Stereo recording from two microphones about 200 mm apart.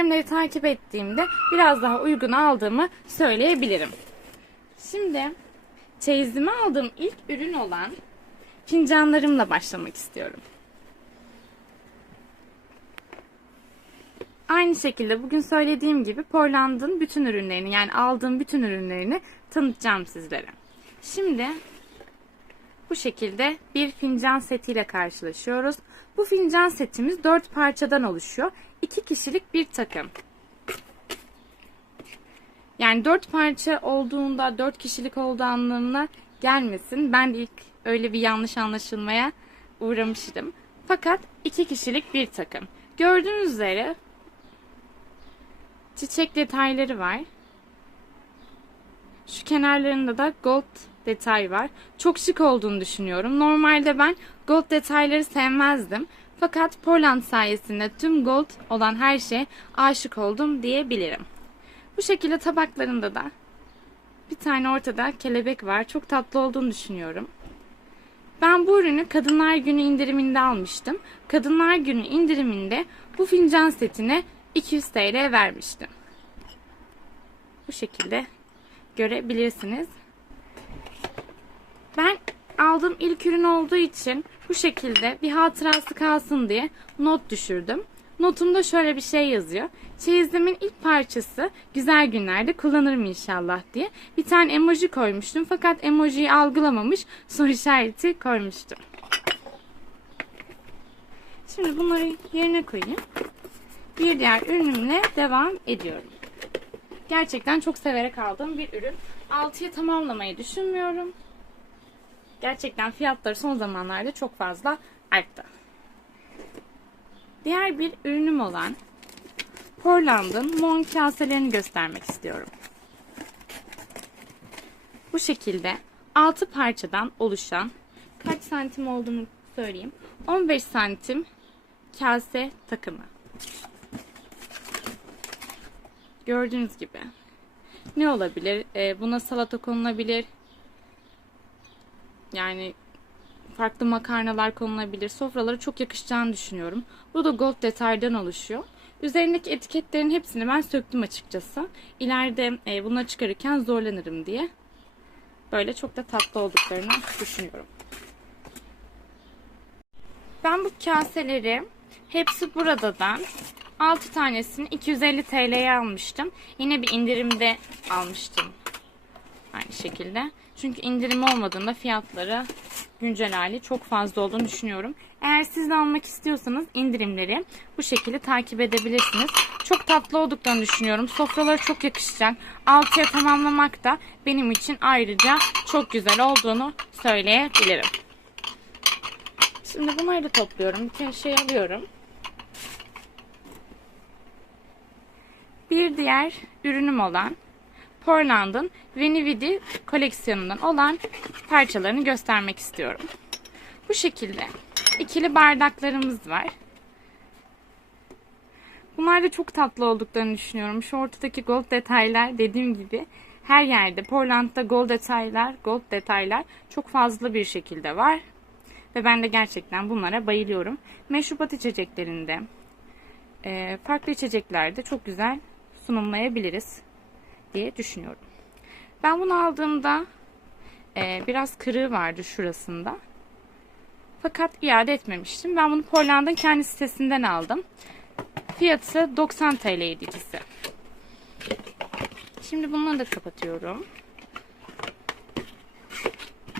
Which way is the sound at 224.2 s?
10° right (ahead or behind).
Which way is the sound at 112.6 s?
10° left (ahead or behind).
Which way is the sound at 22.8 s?
5° left (ahead or behind).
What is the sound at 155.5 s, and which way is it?
A woman's voice, 5° left (ahead or behind).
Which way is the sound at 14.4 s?
Centre (ahead or behind).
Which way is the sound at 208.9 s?
10° right (ahead or behind).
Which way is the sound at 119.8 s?
15° left (ahead or behind).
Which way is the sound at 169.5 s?
Centre (ahead or behind).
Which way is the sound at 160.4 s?
5° right (ahead or behind).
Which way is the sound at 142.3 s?
Centre (ahead or behind).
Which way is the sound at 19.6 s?
Centre (ahead or behind).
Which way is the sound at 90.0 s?
Centre (ahead or behind).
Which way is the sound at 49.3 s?
Centre (ahead or behind).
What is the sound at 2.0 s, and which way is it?
A woman's voice, 10° right (ahead or behind).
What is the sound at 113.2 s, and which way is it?
Speech, 10° right (ahead or behind).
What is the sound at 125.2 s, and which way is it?
A woman's voice, 5° left (ahead or behind).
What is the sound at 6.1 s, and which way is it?
Speech, 20° left (ahead or behind).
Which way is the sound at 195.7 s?
10° right (ahead or behind).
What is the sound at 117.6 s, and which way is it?
Speech, 10° left (ahead or behind).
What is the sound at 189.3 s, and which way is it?
Cutlery, 10° left (ahead or behind).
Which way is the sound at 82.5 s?
5° left (ahead or behind).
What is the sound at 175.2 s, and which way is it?
A woman's voice, 15° right (ahead or behind).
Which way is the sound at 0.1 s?
15° left (ahead or behind).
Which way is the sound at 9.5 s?
Centre (ahead or behind).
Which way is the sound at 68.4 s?
Centre (ahead or behind).